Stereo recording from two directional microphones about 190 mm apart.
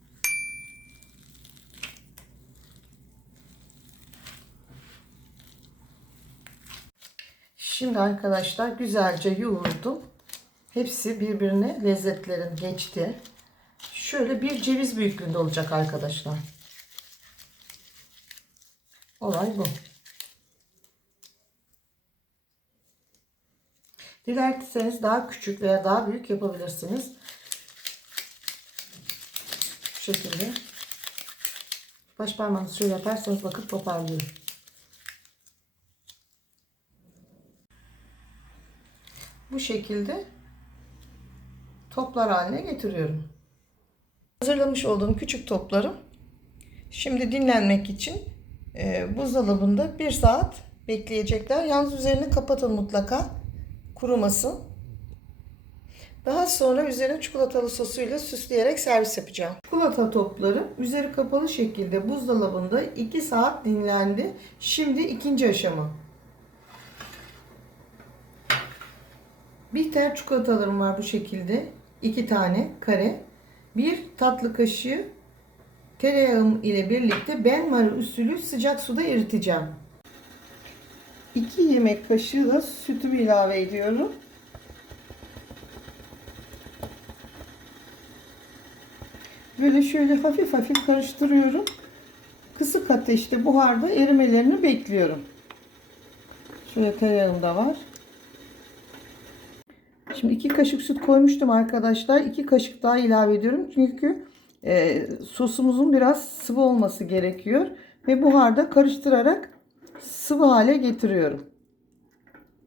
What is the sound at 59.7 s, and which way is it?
Speech, 45° right (ahead or behind).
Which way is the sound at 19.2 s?
5° right (ahead or behind).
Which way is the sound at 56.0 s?
5° left (ahead or behind).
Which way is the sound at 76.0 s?
50° right (ahead or behind).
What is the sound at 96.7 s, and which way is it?
Speech, 35° left (ahead or behind).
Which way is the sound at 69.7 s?
45° right (ahead or behind).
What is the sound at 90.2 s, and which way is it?
Speech, 40° left (ahead or behind).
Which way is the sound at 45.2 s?
5° left (ahead or behind).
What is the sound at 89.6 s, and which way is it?
Speech, 40° left (ahead or behind).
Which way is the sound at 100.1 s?
35° left (ahead or behind).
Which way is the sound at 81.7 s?
40° left (ahead or behind).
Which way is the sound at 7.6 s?
5° right (ahead or behind).